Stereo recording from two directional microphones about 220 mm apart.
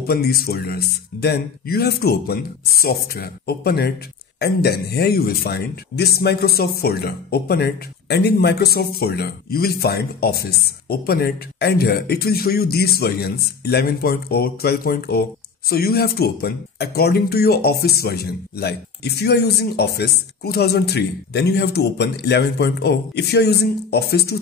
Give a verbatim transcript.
open these folders. Then you have to open software. Open it. And then here you will find this Microsoft folder. Open it. And in Microsoft folder, you will find Office. Open it. And here it will show you these versions eleven point zero, twelve point zero. So you have to open according to your Office version. Like if you are using Office two thousand three, then you have to open eleven point zero. If you are using Office two thousand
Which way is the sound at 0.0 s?
45° left (ahead or behind).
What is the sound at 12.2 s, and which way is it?
A man's voice, 45° left (ahead or behind).